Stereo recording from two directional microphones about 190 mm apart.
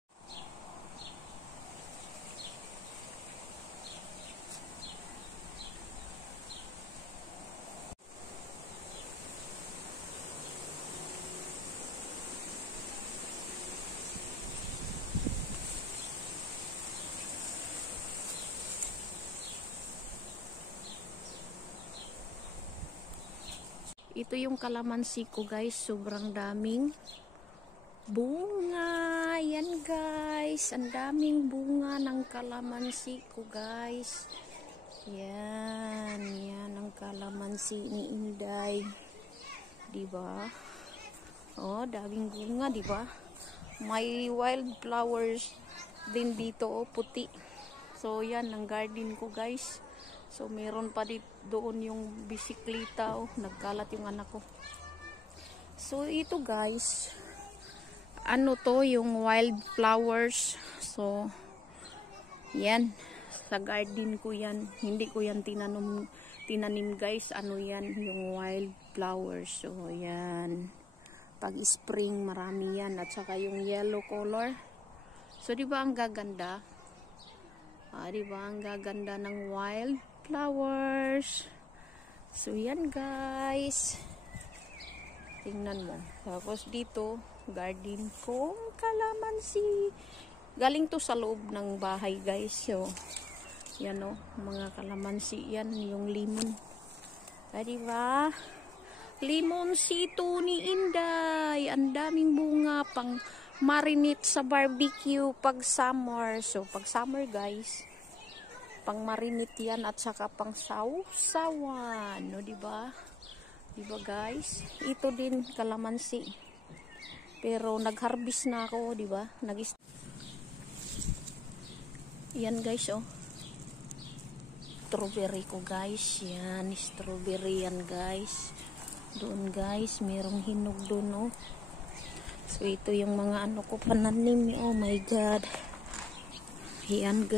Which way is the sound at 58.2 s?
5° right (ahead or behind).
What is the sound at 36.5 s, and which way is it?
Speech, 10° right (ahead or behind).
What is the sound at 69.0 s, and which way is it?
Speech, 5° right (ahead or behind).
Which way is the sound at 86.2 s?
Centre (ahead or behind).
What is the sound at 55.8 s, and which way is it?
A woman's voice, centre (ahead or behind).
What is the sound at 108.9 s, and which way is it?
A woman's voice, 10° right (ahead or behind).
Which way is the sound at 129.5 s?
5° left (ahead or behind).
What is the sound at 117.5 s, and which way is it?
Speech, 5° right (ahead or behind).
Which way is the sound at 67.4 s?
10° right (ahead or behind).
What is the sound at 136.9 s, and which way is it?
Speech, centre (ahead or behind).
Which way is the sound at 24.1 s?
5° right (ahead or behind).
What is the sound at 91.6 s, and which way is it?
A woman's voice, centre (ahead or behind).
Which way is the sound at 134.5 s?
40° right (ahead or behind).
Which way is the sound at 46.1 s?
Centre (ahead or behind).